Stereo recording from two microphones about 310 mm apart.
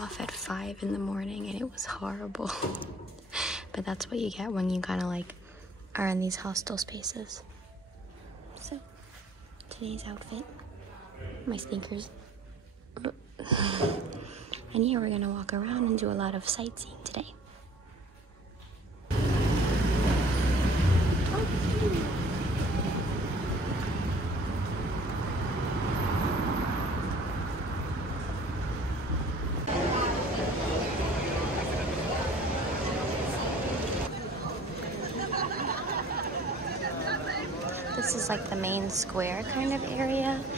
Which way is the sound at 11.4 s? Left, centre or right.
Centre.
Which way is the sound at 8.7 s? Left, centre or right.
Centre.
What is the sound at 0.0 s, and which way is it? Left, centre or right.
A woman's voice, centre.